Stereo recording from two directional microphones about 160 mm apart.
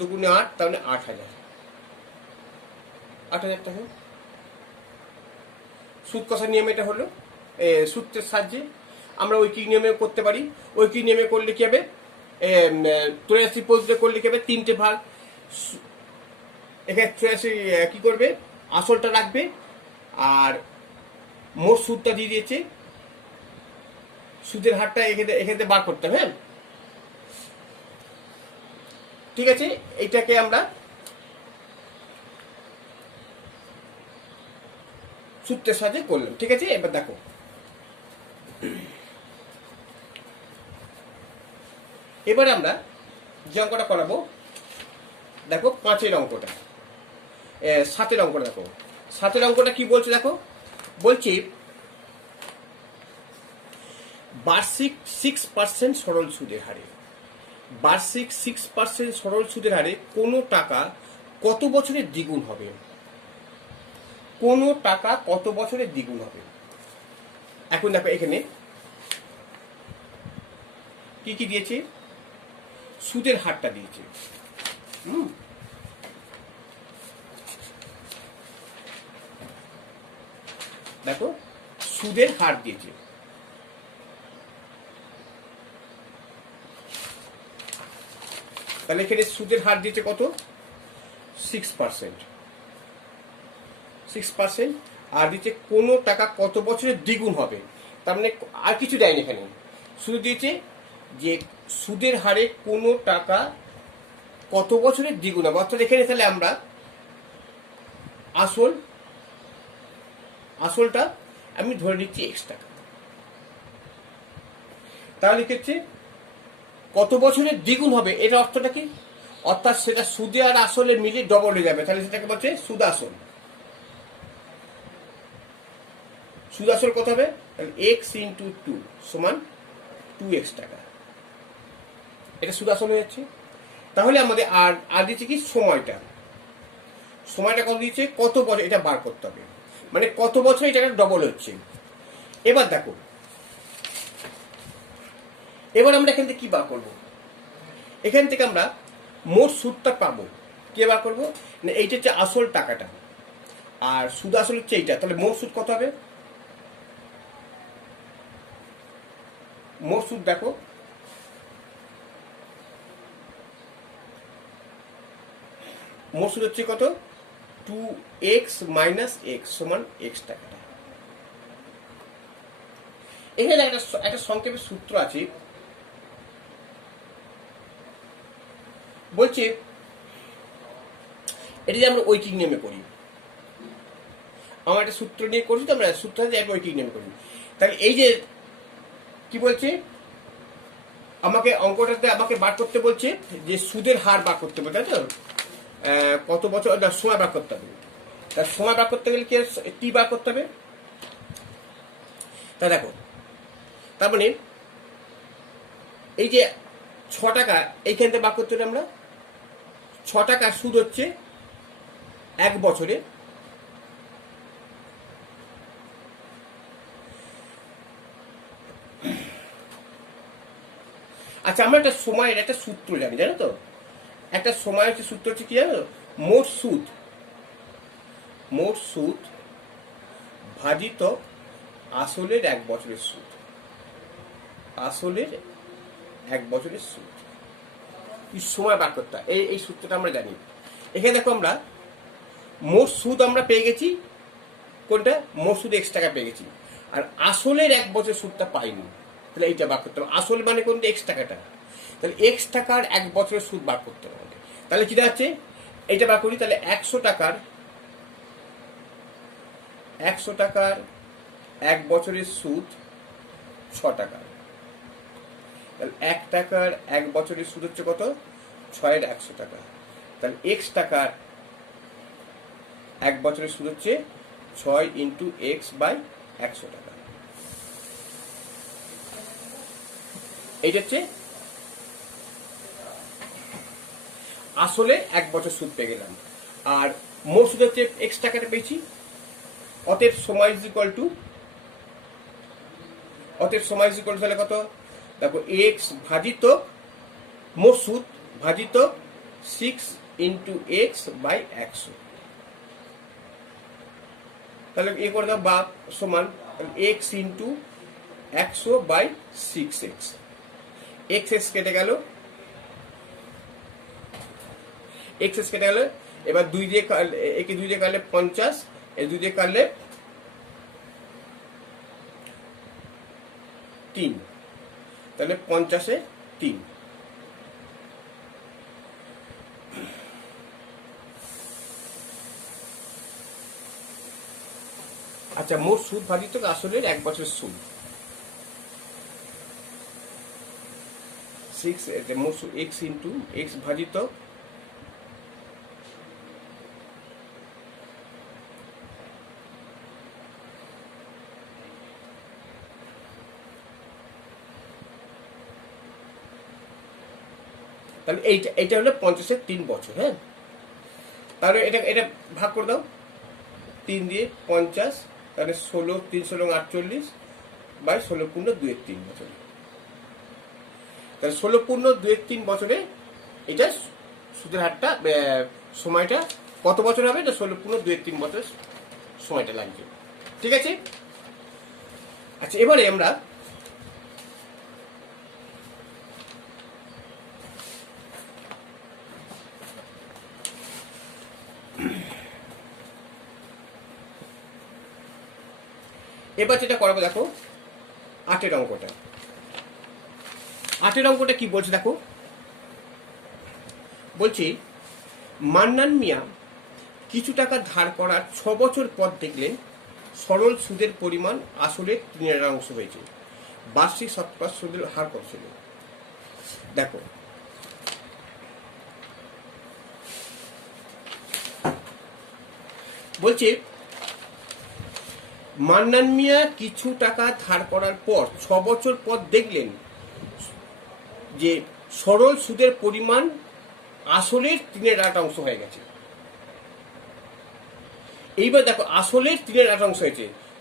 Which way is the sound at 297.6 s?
45° right (ahead or behind).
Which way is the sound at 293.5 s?
45° right (ahead or behind).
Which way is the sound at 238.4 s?
30° right (ahead or behind).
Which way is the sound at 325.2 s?
40° right (ahead or behind).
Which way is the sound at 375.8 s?
35° right (ahead or behind).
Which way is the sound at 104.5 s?
35° right (ahead or behind).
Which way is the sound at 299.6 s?
45° right (ahead or behind).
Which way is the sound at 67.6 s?
35° right (ahead or behind).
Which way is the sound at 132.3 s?
35° right (ahead or behind).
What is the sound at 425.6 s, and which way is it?
Speech, 45° right (ahead or behind).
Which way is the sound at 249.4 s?
35° right (ahead or behind).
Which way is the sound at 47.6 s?
40° right (ahead or behind).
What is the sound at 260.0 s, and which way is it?
Speech, 45° right (ahead or behind).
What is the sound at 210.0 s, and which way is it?
Speech, 45° right (ahead or behind).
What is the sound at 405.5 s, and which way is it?
Speech, 45° right (ahead or behind).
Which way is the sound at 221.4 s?
45° right (ahead or behind).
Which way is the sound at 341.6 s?
45° right (ahead or behind).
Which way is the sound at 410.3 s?
60° right (ahead or behind).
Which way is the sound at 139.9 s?
40° right (ahead or behind).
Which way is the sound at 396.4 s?
45° right (ahead or behind).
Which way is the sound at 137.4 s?
45° right (ahead or behind).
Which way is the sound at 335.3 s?
40° right (ahead or behind).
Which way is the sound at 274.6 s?
55° right (ahead or behind).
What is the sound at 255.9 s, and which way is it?
Speech, 45° right (ahead or behind).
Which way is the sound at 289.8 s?
50° right (ahead or behind).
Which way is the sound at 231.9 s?
45° right (ahead or behind).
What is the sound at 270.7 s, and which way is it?
Speech, 50° right (ahead or behind).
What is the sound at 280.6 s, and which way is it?
Speech, 30° right (ahead or behind).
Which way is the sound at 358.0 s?
40° right (ahead or behind).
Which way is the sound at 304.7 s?
45° right (ahead or behind).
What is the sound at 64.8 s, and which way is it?
Speech, 45° right (ahead or behind).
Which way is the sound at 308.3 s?
45° right (ahead or behind).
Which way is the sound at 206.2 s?
45° right (ahead or behind).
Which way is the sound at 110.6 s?
45° right (ahead or behind).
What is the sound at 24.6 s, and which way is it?
Speech, 50° right (ahead or behind).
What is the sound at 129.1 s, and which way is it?
Speech, 60° right (ahead or behind).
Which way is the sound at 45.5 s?
40° right (ahead or behind).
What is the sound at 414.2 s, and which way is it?
Speech, 50° right (ahead or behind).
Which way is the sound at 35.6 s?
45° right (ahead or behind).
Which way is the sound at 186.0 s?
40° right (ahead or behind).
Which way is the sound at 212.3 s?
45° right (ahead or behind).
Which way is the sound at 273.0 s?
40° right (ahead or behind).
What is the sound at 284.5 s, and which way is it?
Speech, 35° right (ahead or behind).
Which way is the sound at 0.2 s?
40° right (ahead or behind).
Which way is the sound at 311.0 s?
40° right (ahead or behind).